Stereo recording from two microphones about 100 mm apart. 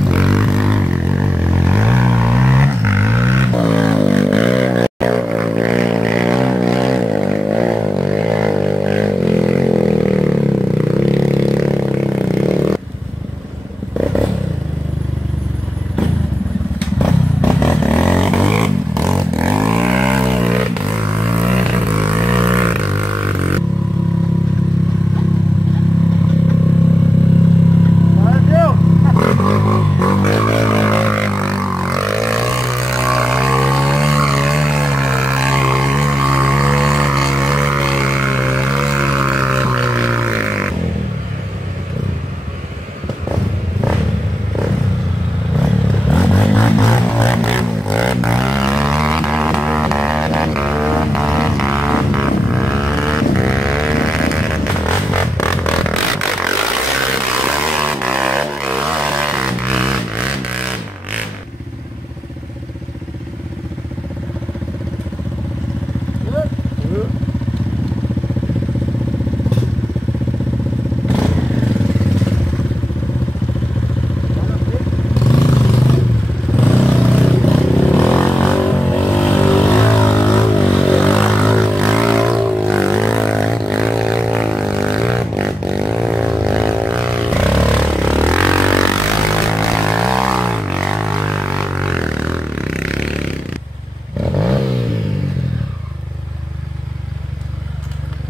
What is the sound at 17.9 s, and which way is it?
Vehicle, 5° left (ahead or behind).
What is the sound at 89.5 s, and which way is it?
Music, centre (ahead or behind).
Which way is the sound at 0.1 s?
10° right (ahead or behind).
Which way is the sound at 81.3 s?
5° left (ahead or behind).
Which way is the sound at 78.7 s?
15° left (ahead or behind).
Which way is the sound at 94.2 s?
5° right (ahead or behind).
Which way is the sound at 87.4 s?
Centre (ahead or behind).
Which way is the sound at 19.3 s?
10° right (ahead or behind).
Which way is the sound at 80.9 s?
15° left (ahead or behind).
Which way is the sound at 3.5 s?
5° left (ahead or behind).